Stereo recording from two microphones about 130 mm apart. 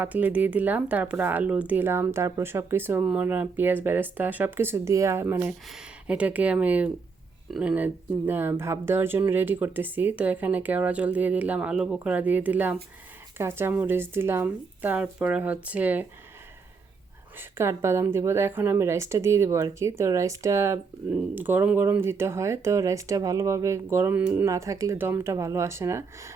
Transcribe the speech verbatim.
পাতিলে দিয়ে দিলাম, তারপরে আলু দিলাম, তারপর সব কিছু মনে পেঁয়াজ বেরেস্তা সব কিছু দিয়ে মানে এটাকে আমি মানে ভাপ দেওয়ার জন্য রেডি করতেছি। তো এখানে কেওড়া জল দিয়ে দিলাম, আলু বোখরা দিয়ে দিলাম, কাঁচামরিচ দিলাম, তারপরে হচ্ছে কাঠবাদাম দেবো। তো এখন আমি রাইসটা দিয়ে দেবো আর কি। তো রাইসটা গরম গরম দিতে হয়, তো রাইসটা ভালোভাবে গরম না থাকলে দমটা ভালো আসে না।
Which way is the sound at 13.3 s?
20° right (ahead or behind).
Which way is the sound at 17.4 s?
20° right (ahead or behind).